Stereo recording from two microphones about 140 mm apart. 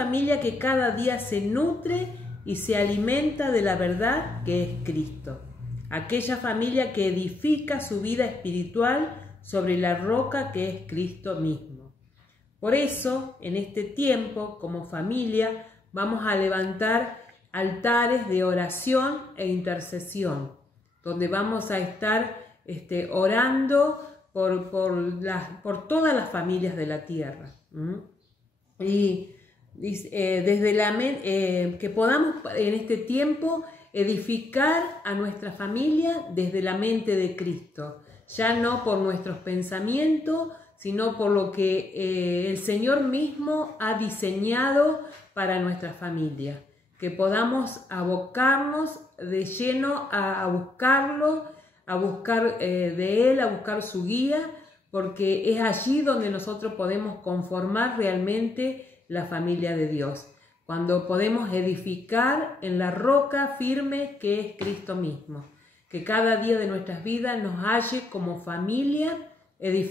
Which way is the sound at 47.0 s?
15° left (ahead or behind).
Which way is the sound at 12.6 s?
15° left (ahead or behind).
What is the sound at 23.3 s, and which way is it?
Speech, 15° left (ahead or behind).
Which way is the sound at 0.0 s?
15° left (ahead or behind).